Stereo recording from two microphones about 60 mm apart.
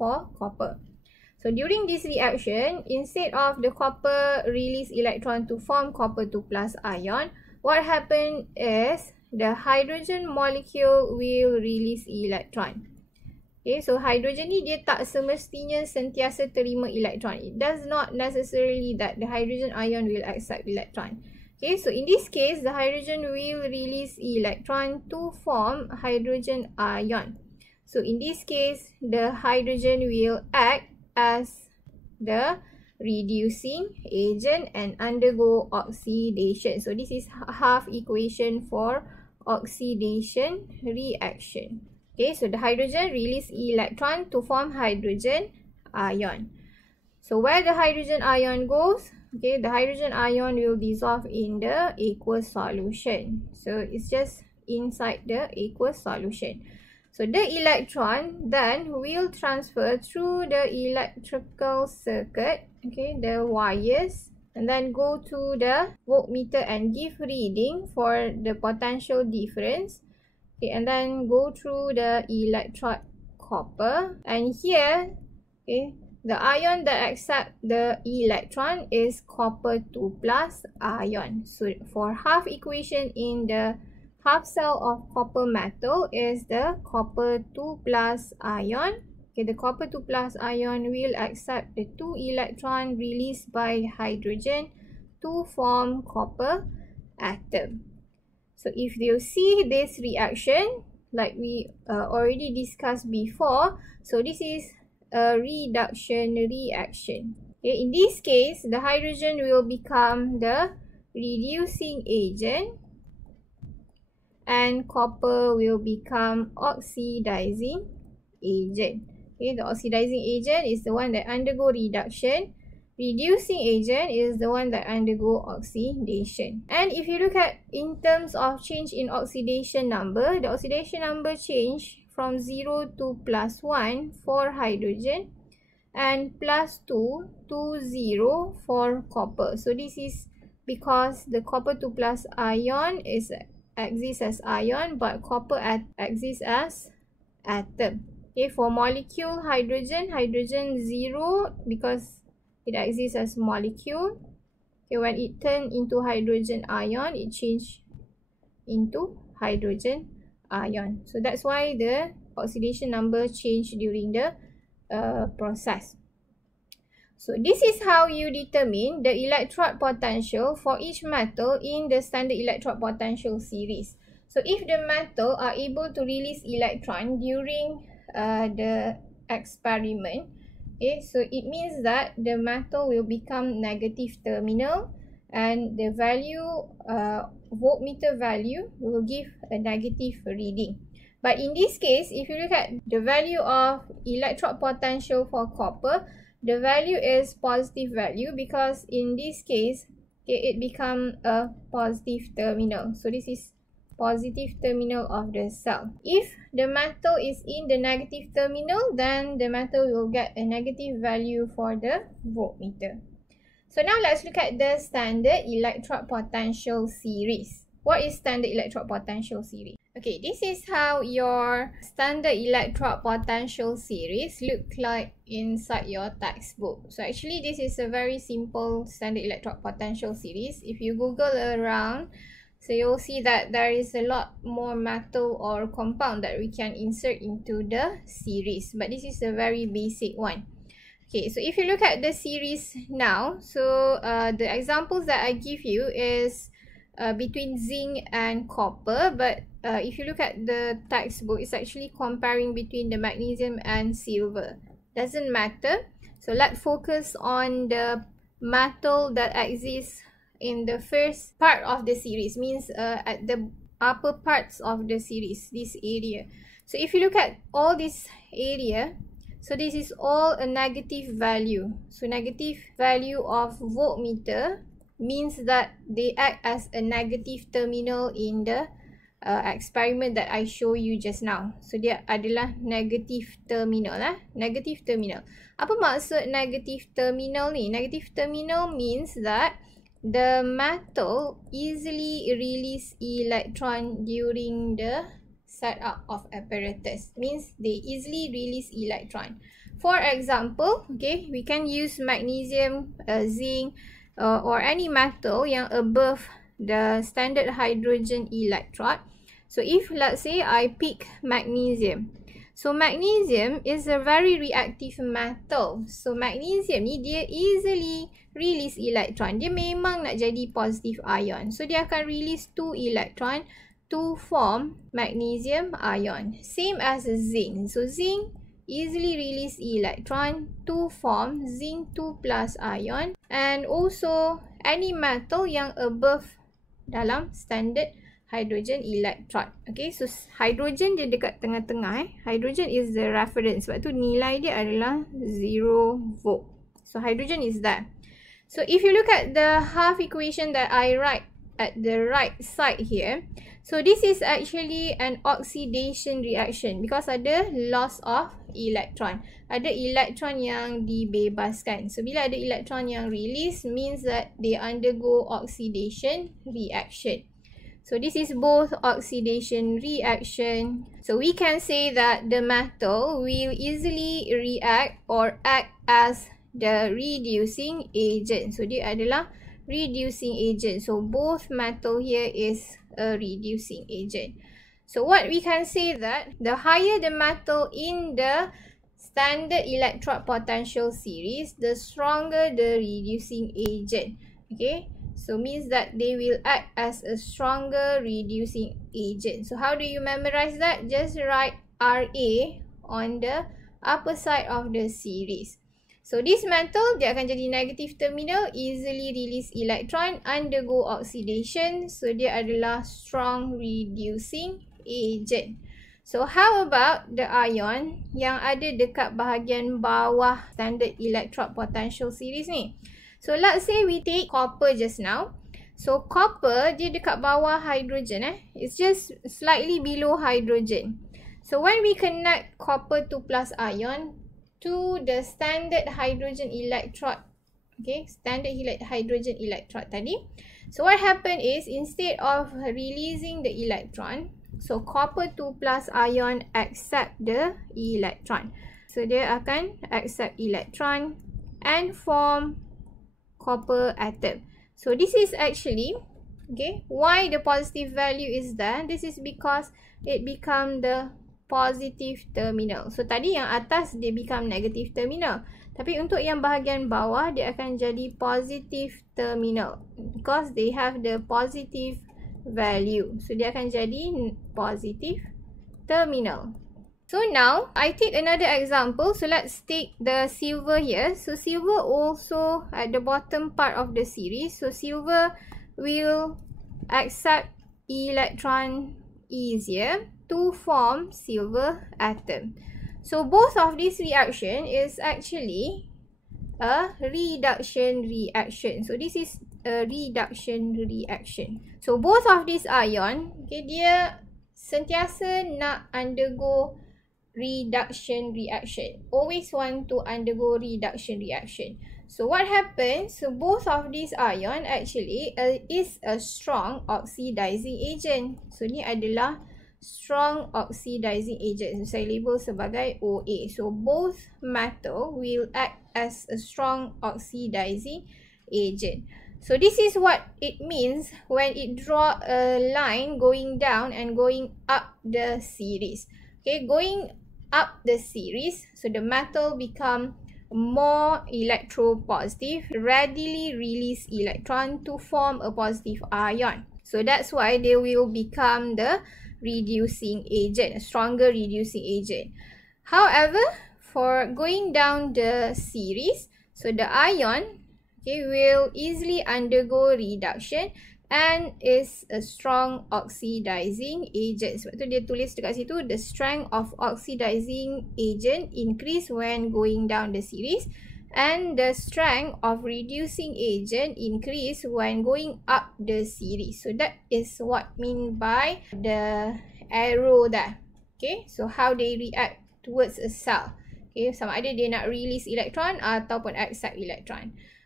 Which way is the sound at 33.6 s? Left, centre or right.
Left.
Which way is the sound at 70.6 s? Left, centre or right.
Left.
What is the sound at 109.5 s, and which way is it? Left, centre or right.
A woman's voice, left.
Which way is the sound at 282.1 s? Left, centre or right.
Centre.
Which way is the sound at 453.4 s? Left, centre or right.
Left.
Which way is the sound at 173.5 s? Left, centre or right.
Left.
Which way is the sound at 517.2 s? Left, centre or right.
Left.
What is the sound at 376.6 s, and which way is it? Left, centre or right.
A woman's voice, centre.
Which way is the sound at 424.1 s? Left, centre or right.
Centre.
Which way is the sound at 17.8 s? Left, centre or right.
Left.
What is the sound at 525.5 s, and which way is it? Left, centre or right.
A woman's voice, centre.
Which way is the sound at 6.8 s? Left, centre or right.
Left.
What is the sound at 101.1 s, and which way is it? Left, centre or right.
A woman's voice, left.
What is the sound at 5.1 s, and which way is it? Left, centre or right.
A woman's voice, left.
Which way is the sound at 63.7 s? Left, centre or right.
Left.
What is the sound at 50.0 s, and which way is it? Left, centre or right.
A woman's voice, left.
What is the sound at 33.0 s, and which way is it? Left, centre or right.
A woman's voice, left.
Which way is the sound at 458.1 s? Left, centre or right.
Centre.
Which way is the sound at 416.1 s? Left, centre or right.
Centre.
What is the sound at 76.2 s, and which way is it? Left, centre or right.
A woman's voice, centre.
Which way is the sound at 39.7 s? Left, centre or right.
Left.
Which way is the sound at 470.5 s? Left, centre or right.
Left.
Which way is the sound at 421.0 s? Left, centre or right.
Centre.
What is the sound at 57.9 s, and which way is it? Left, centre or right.
A woman's voice, left.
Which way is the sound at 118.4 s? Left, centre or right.
Left.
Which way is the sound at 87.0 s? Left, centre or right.
Left.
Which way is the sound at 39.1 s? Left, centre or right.
Left.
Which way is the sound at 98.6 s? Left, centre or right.
Left.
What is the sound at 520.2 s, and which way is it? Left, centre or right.
A woman's voice, centre.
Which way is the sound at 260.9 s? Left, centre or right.
Centre.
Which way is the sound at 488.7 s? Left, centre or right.
Left.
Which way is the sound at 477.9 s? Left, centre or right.
Centre.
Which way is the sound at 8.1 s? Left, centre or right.
Left.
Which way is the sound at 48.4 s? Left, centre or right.
Centre.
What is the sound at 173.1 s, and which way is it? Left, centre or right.
Speech, centre.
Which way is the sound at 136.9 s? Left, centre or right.
Left.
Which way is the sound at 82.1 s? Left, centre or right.
Left.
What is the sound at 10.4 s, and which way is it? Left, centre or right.
Female singing, left.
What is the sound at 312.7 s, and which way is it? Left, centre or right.
A woman's voice, centre.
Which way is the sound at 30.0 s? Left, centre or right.
Left.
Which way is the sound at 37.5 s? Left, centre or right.
Left.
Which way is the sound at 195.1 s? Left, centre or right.
Left.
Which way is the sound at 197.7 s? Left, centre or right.
Left.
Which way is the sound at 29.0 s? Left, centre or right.
Centre.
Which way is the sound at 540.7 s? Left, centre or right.
Centre.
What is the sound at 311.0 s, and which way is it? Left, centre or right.
A woman's voice, left.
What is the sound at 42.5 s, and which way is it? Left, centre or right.
A woman's voice, left.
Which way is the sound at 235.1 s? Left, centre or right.
Centre.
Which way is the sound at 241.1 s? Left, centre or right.
Centre.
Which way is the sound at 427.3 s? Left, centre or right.
Centre.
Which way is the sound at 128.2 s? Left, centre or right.
Left.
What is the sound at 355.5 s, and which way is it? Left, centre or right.
A woman's voice, left.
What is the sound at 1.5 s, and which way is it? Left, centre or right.
Female singing, left.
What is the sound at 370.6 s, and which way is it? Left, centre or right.
A woman's voice, centre.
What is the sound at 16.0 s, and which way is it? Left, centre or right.
A woman's voice, left.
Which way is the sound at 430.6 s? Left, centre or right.
Left.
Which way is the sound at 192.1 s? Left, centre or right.
Left.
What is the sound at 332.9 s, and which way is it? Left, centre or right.
A woman's voice, centre.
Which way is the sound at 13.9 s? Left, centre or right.
Left.